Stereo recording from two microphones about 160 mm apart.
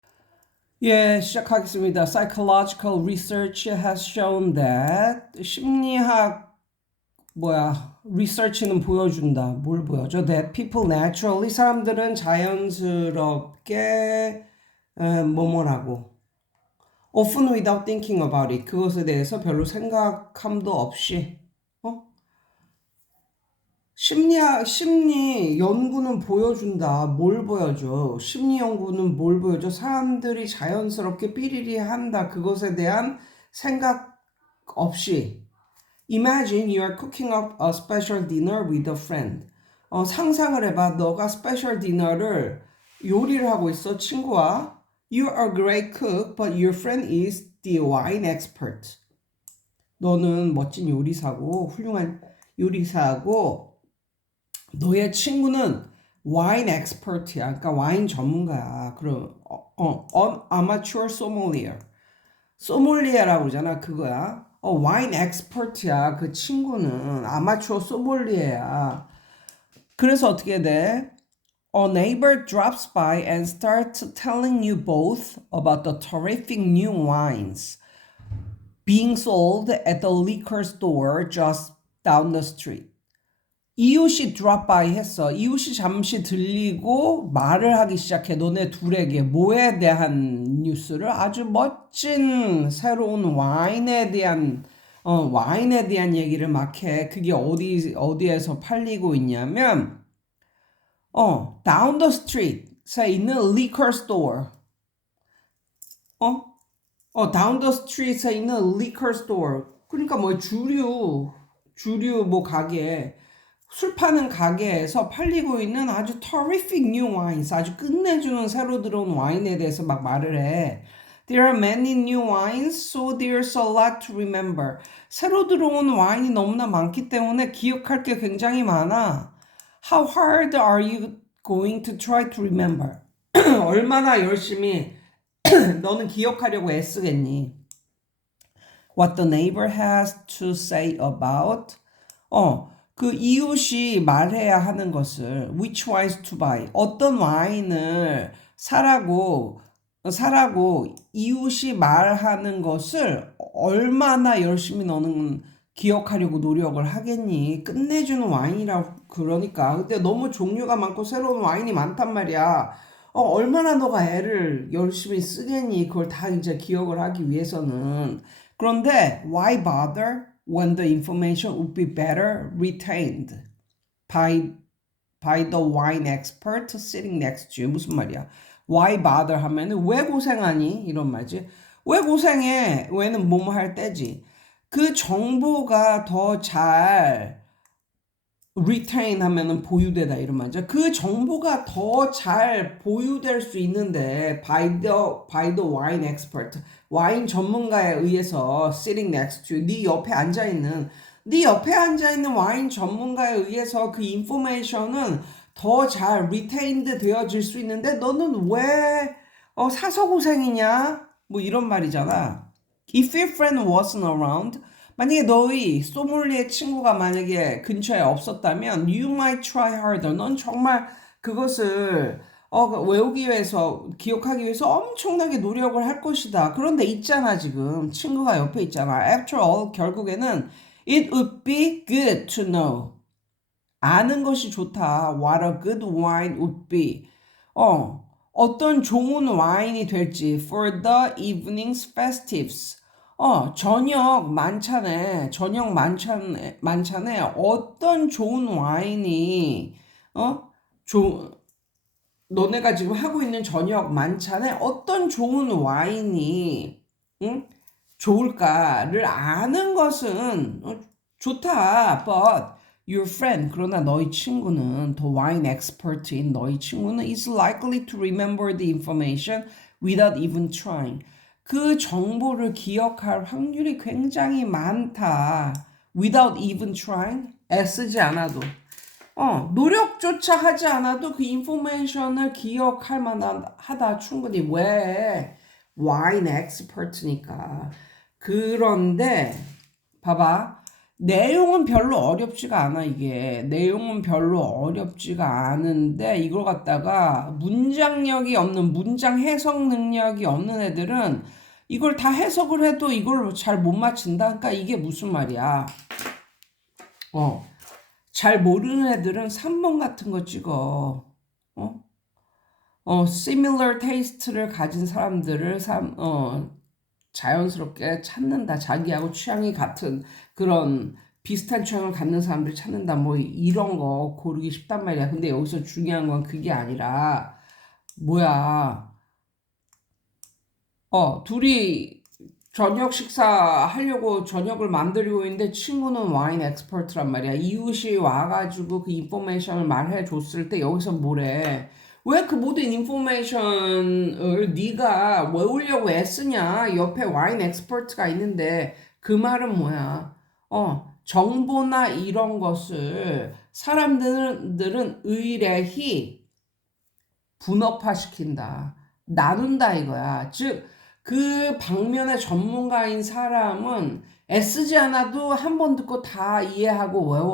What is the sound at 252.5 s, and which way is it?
Speech, 35° left (ahead or behind).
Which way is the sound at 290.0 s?
35° left (ahead or behind).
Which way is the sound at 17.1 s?
45° left (ahead or behind).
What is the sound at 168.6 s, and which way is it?
Speech, 45° left (ahead or behind).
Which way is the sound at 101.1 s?
40° left (ahead or behind).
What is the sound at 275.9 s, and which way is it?
Speech, 45° left (ahead or behind).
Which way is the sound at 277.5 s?
20° left (ahead or behind).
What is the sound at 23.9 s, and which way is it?
A woman's voice, 40° left (ahead or behind).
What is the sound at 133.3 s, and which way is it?
Speech, 25° left (ahead or behind).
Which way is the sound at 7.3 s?
35° left (ahead or behind).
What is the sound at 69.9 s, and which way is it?
Speech, 45° left (ahead or behind).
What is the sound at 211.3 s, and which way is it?
Speech, 45° left (ahead or behind).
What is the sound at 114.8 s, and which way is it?
Speech, 45° left (ahead or behind).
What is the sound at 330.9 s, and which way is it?
Speech, 35° left (ahead or behind).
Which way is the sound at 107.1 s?
45° left (ahead or behind).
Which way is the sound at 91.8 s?
35° left (ahead or behind).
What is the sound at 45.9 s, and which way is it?
Speech, 50° left (ahead or behind).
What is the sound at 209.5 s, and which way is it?
A woman's voice, 5° left (ahead or behind).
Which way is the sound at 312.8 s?
35° left (ahead or behind).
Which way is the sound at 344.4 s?
40° left (ahead or behind).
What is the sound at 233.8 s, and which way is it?
Speech, 35° left (ahead or behind).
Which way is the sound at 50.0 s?
45° left (ahead or behind).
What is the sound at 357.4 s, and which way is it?
Speech, 20° left (ahead or behind).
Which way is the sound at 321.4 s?
35° left (ahead or behind).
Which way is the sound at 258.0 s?
40° left (ahead or behind).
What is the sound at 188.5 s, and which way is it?
Speech, 35° left (ahead or behind).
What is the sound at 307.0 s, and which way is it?
Rub, 25° left (ahead or behind).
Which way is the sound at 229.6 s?
45° left (ahead or behind).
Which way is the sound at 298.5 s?
40° left (ahead or behind).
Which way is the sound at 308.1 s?
35° left (ahead or behind).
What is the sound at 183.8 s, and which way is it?
Speech, 40° left (ahead or behind).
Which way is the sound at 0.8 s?
35° left (ahead or behind).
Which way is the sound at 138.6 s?
40° left (ahead or behind).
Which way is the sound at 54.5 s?
45° left (ahead or behind).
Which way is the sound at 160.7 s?
35° left (ahead or behind).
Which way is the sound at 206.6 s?
35° left (ahead or behind).